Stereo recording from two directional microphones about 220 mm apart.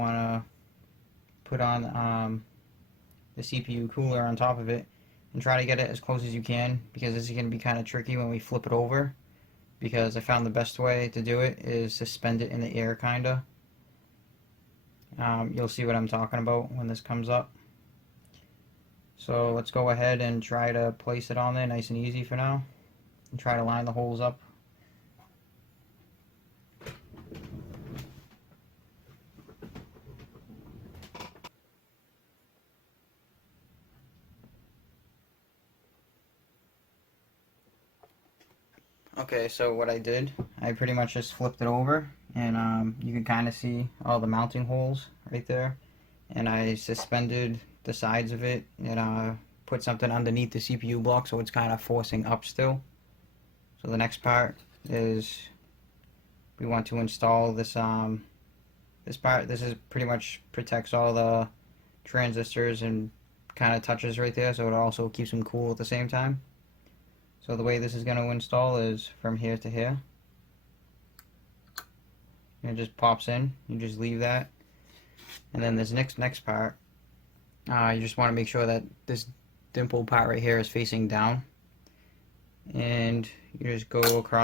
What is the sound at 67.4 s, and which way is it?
Speech, 30° left (ahead or behind).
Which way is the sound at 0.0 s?
30° left (ahead or behind).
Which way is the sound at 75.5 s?
35° left (ahead or behind).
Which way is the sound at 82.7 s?
40° left (ahead or behind).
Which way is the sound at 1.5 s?
30° left (ahead or behind).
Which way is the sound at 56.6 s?
35° left (ahead or behind).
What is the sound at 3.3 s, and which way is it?
Speech, 30° left (ahead or behind).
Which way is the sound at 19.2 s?
30° left (ahead or behind).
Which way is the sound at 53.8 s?
30° left (ahead or behind).